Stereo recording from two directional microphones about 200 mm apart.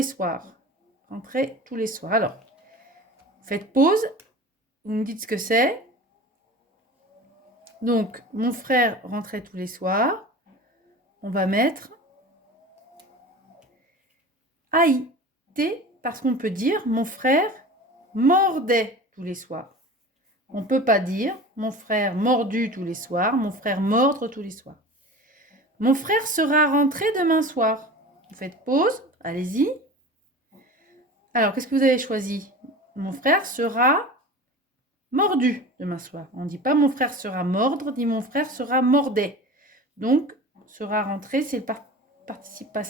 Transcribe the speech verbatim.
les soirs. Rentrer tous les soirs. Alors, faites pause. Vous me dites ce que c'est. Donc, mon frère rentrait tous les soirs. On va mettre A I T parce qu'on peut dire mon frère mordait tous les soirs. On ne peut pas dire mon frère mordu tous les soirs, mon frère mordre tous les soirs. Mon frère sera rentré demain soir. Vous faites pause, allez-y. Alors, qu'est-ce que vous avez choisi? Mon frère sera mordu demain soir. On ne dit pas mon frère sera mordre, dit mon frère sera mordait. Donc, sera rentré, c'est le par- participe passé.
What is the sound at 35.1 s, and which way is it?
Speech, 40° right (ahead or behind).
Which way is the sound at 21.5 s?
40° right (ahead or behind).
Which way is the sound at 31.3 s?
45° right (ahead or behind).